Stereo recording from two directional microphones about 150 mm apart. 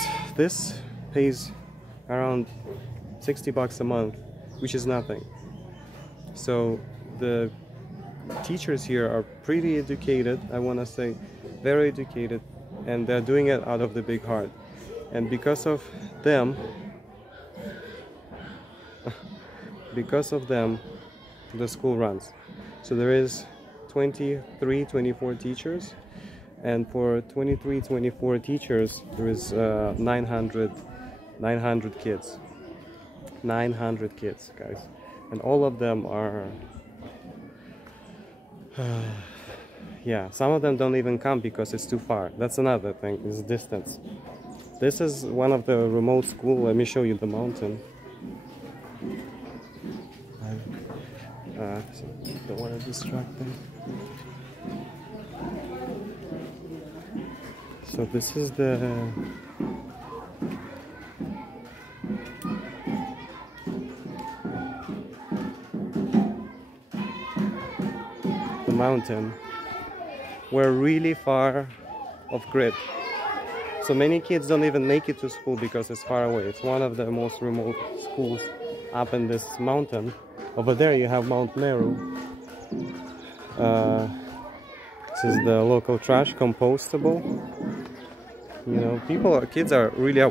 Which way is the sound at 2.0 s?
5° right (ahead or behind).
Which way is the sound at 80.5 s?
30° right (ahead or behind).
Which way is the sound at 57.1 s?
60° left (ahead or behind).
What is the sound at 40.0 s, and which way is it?
Speech, 10° left (ahead or behind).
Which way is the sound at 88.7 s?
5° right (ahead or behind).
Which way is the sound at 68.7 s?
Centre (ahead or behind).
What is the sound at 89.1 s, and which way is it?
Speech, 10° left (ahead or behind).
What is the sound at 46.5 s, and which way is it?
Speech, 5° left (ahead or behind).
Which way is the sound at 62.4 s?
5° right (ahead or behind).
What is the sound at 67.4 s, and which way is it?
Music, 25° right (ahead or behind).